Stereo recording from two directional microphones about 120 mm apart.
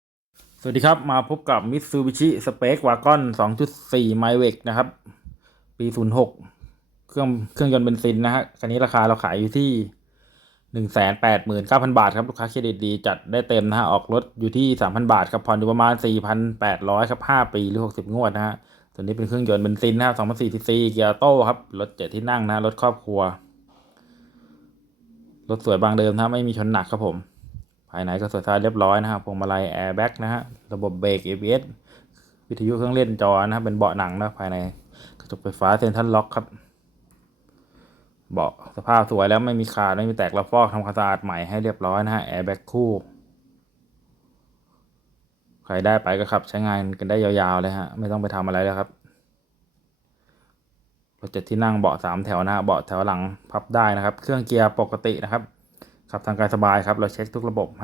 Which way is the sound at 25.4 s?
35° right (ahead or behind).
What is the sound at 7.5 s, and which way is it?
Speech, 30° right (ahead or behind).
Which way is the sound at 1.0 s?
25° right (ahead or behind).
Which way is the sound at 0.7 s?
50° right (ahead or behind).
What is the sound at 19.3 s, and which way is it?
Speech, 30° right (ahead or behind).